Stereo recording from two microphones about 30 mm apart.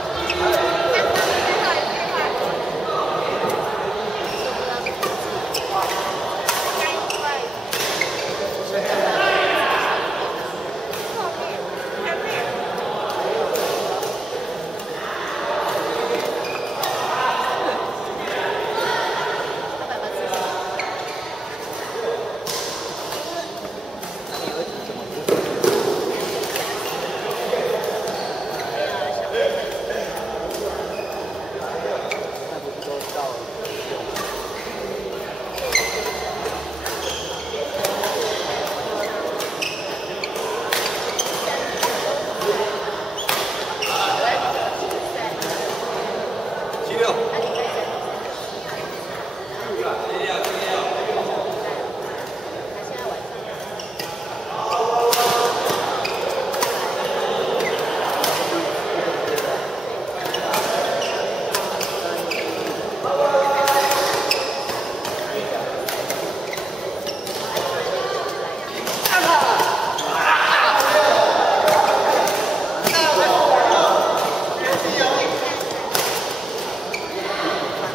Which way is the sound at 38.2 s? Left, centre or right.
Centre.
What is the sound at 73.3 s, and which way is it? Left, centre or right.
Basketball bounce, centre.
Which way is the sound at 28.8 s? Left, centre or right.
Left.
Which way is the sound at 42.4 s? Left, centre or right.
Centre.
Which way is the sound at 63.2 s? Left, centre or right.
Centre.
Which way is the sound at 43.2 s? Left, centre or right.
Centre.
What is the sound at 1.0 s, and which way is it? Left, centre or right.
Basketball bounce, centre.